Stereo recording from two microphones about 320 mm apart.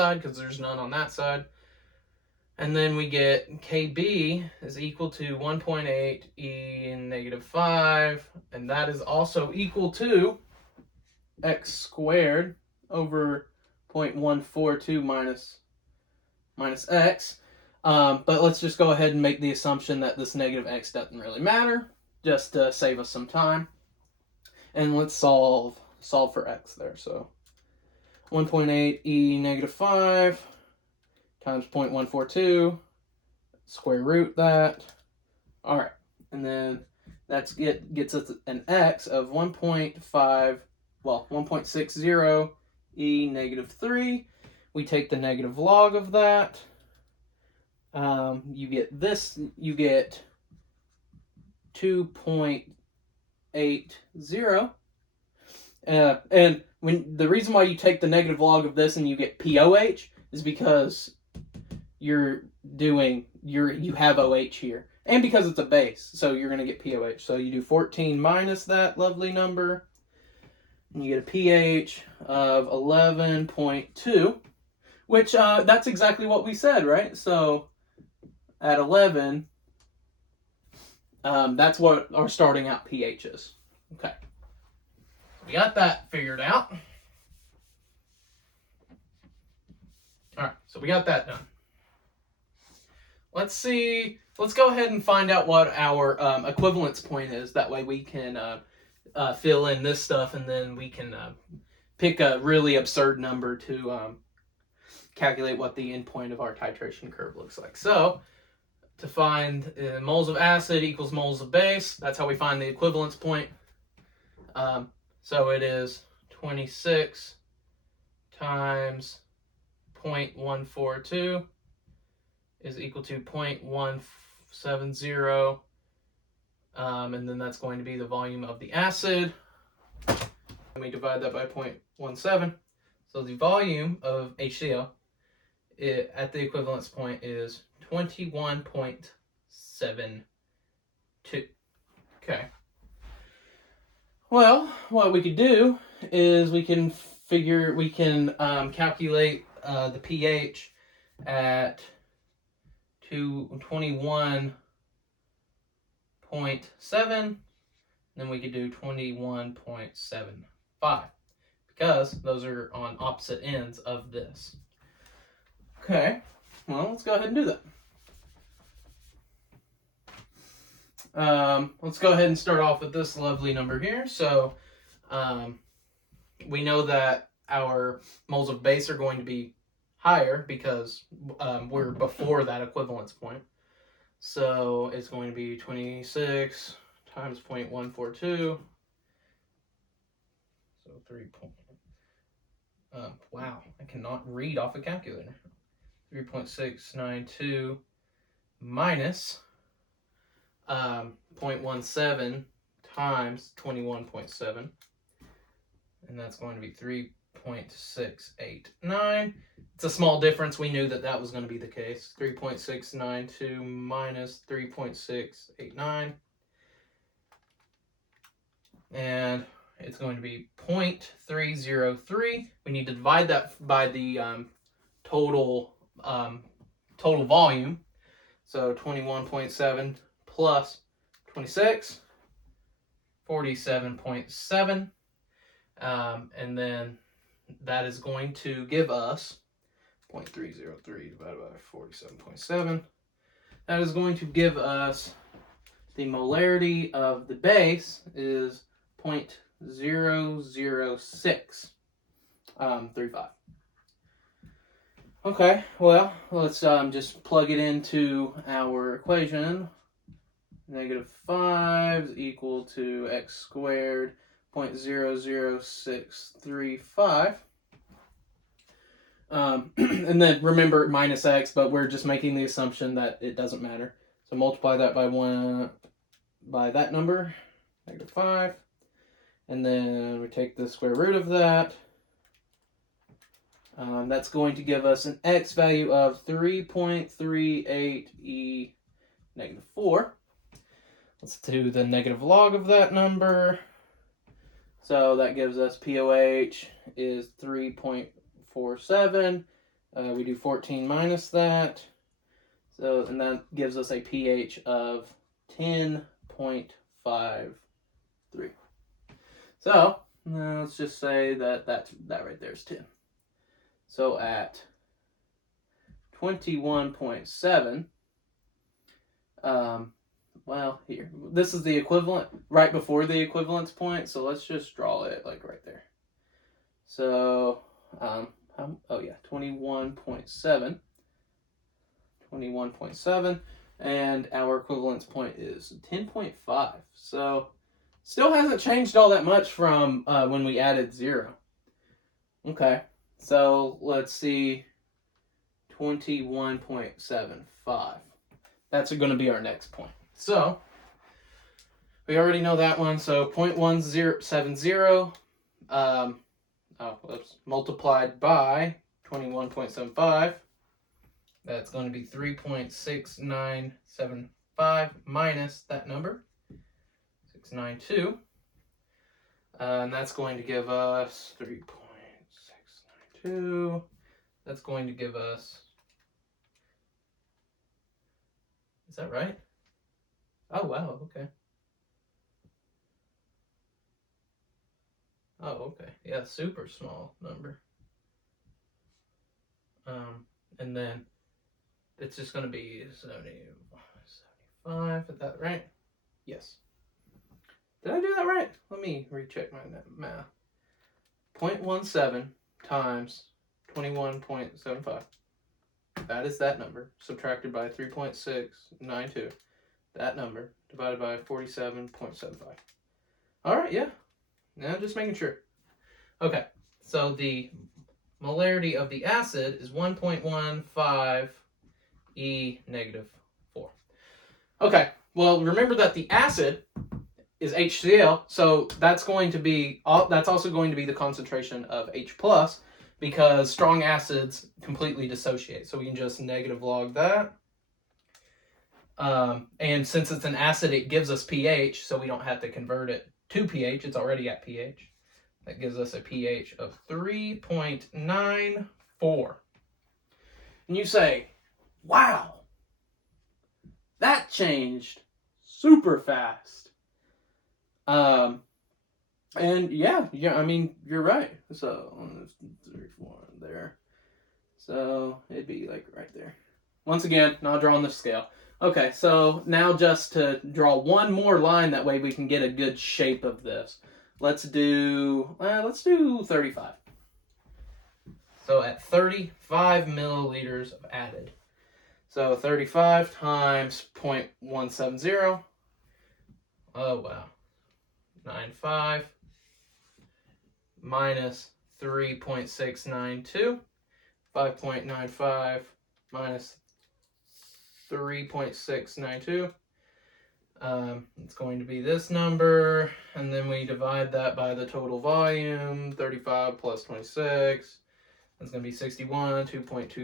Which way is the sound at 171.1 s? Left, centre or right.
Centre.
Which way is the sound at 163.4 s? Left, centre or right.
Centre.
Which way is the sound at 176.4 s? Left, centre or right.
Centre.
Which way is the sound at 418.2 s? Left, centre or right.
Centre.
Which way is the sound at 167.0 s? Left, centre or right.
Centre.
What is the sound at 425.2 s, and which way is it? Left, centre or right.
Speech, centre.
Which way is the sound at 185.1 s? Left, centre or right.
Centre.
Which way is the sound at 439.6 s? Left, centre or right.
Centre.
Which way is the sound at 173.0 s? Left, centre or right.
Centre.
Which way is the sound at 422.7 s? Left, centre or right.
Centre.